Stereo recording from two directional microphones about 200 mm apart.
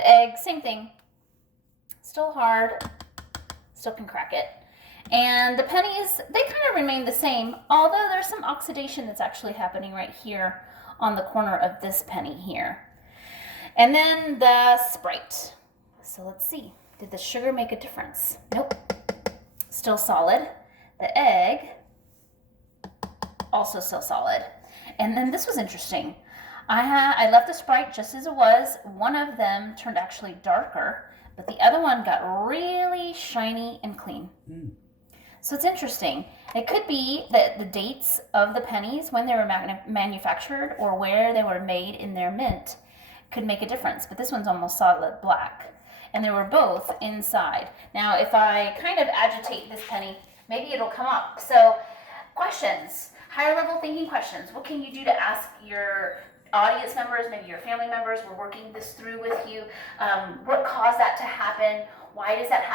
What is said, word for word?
egg, same thing. Still hard, still can crack it. And the pennies, they kind of remain the same, although there's some oxidation that's actually happening right here on the corner of this penny here. And then the Sprite. So let's see, did the sugar make a difference? Nope, still solid. The egg, also still solid. And then this was interesting. I, had, I left the Sprite just as it was. One of them turned actually darker, but the other one got really shiny and clean. Mm. So it's interesting. It could be that the dates of the pennies, when they were man- manufactured or where they were made in their mint, could make a difference. But this one's almost solid black. And they were both inside. Now, if I kind of agitate this penny, maybe it'll come up. So, questions, higher level thinking questions. What can you do to ask your audience members, maybe your family members? We're working this through with you. Um, what caused that to happen? Why does that happen?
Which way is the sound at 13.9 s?
35° right (ahead or behind).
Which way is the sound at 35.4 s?
30° right (ahead or behind).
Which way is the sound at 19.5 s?
30° right (ahead or behind).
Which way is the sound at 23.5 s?
30° right (ahead or behind).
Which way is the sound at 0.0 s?
35° right (ahead or behind).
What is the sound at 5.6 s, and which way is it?
A woman's voice, 25° right (ahead or behind).